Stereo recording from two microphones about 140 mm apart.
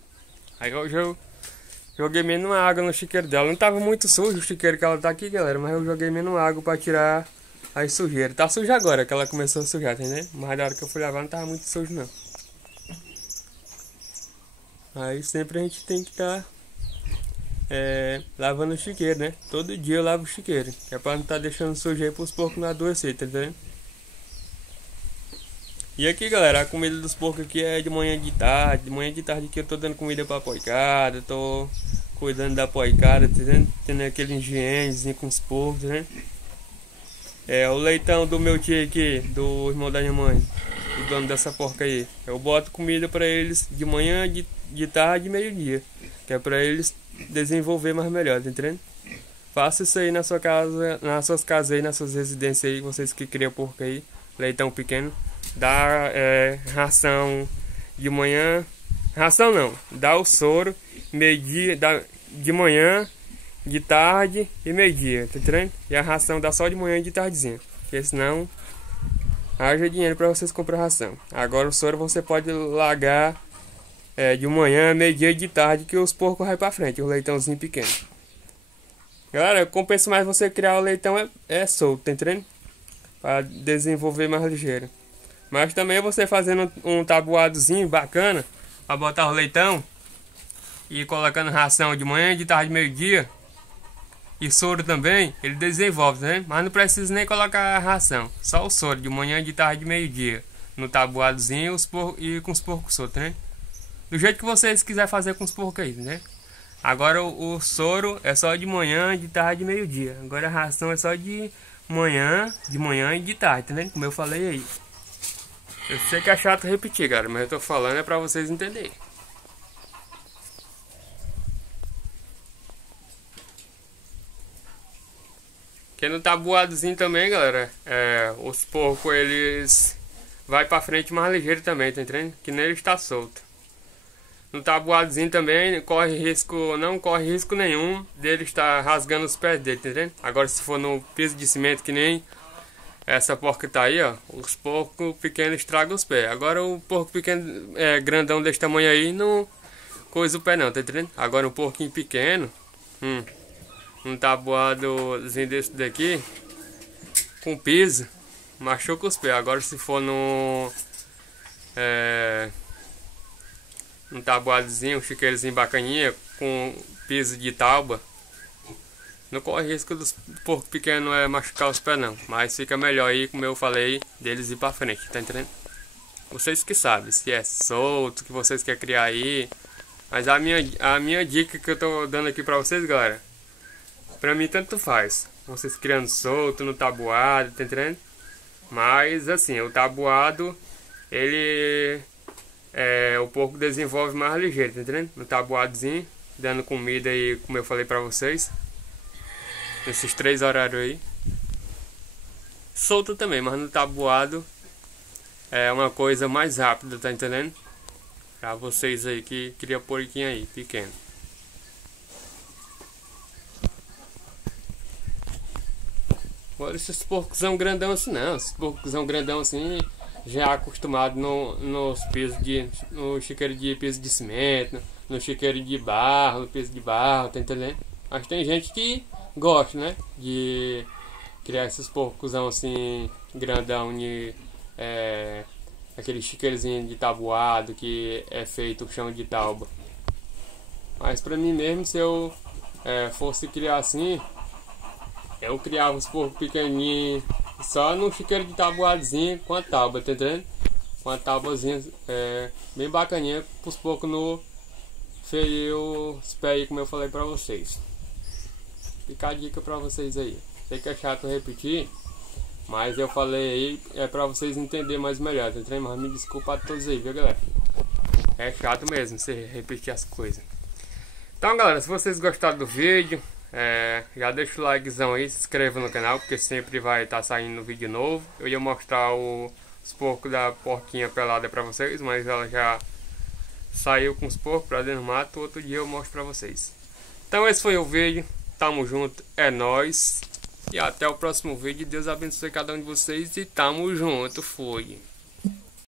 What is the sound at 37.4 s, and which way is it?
Speech, 10° left (ahead or behind).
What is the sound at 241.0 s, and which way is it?
Speech, 35° left (ahead or behind).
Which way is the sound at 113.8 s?
10° left (ahead or behind).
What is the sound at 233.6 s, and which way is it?
Speech, centre (ahead or behind).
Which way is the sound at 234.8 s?
35° left (ahead or behind).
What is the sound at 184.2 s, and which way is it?
Speech, 10° left (ahead or behind).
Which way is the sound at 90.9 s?
10° left (ahead or behind).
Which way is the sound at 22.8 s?
Centre (ahead or behind).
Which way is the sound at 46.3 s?
10° left (ahead or behind).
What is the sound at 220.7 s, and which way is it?
Speech, 5° left (ahead or behind).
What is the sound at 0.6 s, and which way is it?
Speech, 10° left (ahead or behind).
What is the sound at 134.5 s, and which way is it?
Speech, 5° left (ahead or behind).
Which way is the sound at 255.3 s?
35° left (ahead or behind).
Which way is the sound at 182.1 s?
10° left (ahead or behind).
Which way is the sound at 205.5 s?
5° left (ahead or behind).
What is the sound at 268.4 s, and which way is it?
Speech, 10° left (ahead or behind).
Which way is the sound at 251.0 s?
35° left (ahead or behind).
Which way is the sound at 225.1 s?
40° left (ahead or behind).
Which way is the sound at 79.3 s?
5° left (ahead or behind).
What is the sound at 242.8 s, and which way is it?
Speech, 35° left (ahead or behind).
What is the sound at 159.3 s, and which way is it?
Speech, 5° left (ahead or behind).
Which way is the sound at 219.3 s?
35° left (ahead or behind).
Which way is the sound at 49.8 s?
5° left (ahead or behind).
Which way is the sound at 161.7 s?
5° left (ahead or behind).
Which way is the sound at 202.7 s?
5° left (ahead or behind).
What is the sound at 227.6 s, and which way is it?
Speech, 35° left (ahead or behind).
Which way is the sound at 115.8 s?
10° left (ahead or behind).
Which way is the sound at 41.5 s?
10° left (ahead or behind).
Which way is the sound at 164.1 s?
5° left (ahead or behind).